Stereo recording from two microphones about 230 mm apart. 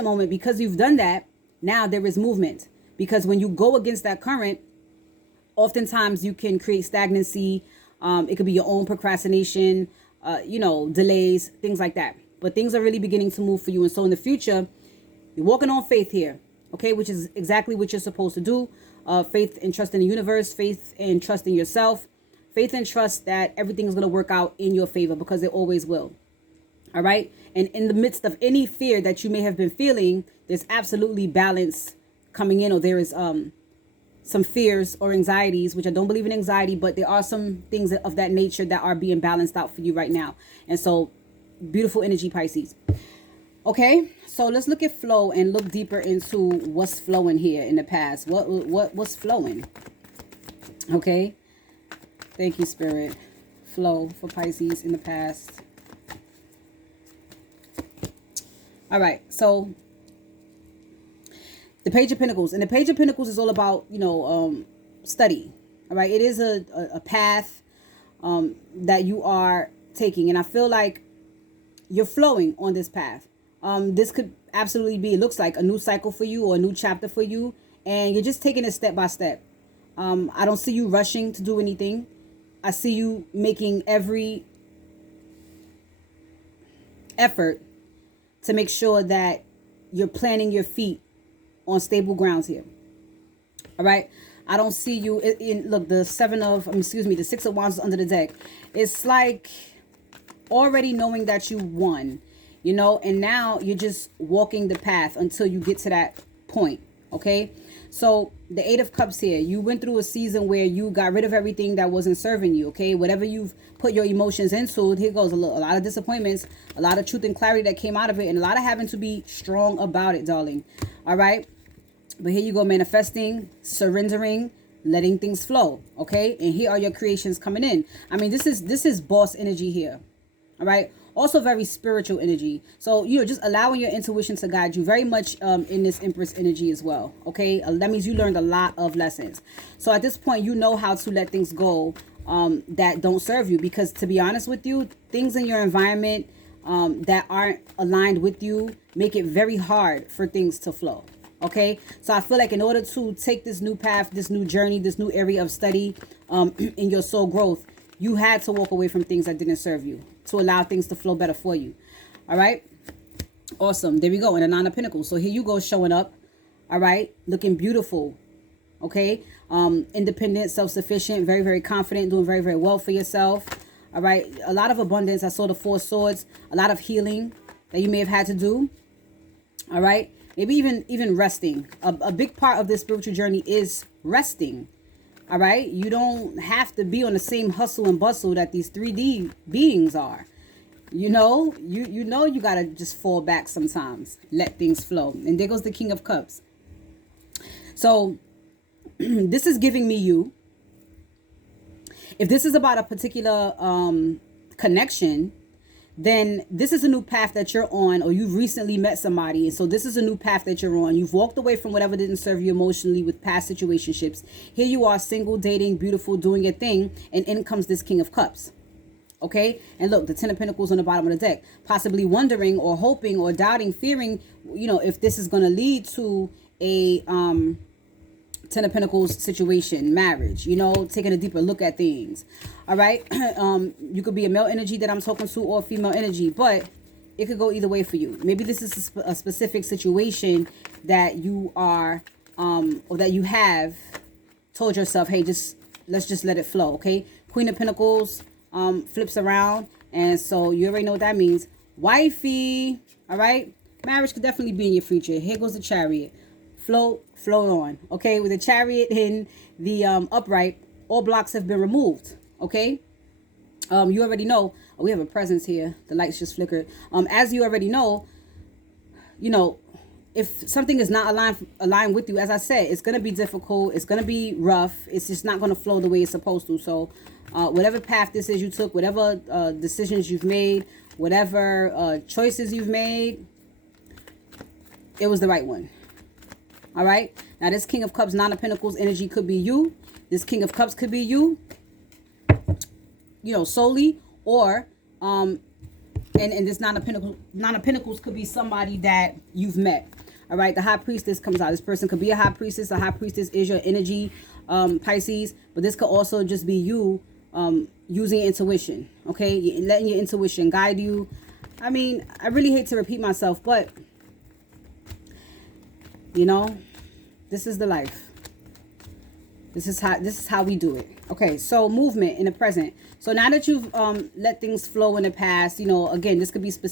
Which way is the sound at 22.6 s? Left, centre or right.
Left.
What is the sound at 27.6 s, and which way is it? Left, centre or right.
A man's voice, left.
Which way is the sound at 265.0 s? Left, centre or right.
Centre.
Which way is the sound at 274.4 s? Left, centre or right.
Centre.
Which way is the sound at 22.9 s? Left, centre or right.
Centre.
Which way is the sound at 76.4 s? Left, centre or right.
Centre.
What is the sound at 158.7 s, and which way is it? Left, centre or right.
Speech, left.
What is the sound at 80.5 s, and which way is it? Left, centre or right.
A woman's voice, left.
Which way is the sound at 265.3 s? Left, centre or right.
Left.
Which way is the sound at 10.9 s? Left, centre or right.
Centre.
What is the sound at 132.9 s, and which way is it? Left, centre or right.
Speech, left.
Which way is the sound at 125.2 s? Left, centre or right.
Centre.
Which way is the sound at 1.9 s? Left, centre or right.
Left.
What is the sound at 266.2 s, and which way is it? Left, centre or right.
Speech, centre.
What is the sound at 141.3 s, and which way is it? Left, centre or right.
Speech, left.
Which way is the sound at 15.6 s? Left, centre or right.
Left.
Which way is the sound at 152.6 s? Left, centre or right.
Centre.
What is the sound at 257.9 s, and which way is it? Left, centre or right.
Speech, left.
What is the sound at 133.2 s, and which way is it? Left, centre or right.
A woman's voice, centre.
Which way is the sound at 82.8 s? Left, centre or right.
Left.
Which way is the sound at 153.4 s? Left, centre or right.
Centre.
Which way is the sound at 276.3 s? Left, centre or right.
Left.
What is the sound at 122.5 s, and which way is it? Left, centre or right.
A woman's voice, centre.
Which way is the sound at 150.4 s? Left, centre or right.
Left.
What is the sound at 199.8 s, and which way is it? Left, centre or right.
Speech, centre.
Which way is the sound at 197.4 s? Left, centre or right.
Left.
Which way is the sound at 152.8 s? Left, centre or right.
Left.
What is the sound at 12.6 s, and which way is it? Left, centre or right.
Speech, left.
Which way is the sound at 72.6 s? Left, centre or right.
Left.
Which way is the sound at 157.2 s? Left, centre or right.
Left.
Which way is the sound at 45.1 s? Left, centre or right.
Left.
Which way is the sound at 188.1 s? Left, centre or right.
Left.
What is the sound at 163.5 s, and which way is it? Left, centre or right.
Speech, left.